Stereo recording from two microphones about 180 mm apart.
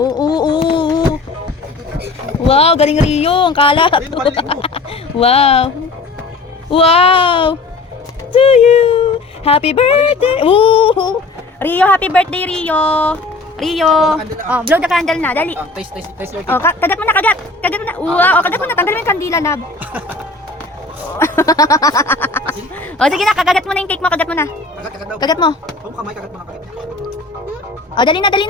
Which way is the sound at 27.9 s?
25° left (ahead or behind).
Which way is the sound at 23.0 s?
Centre (ahead or behind).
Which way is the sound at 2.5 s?
35° left (ahead or behind).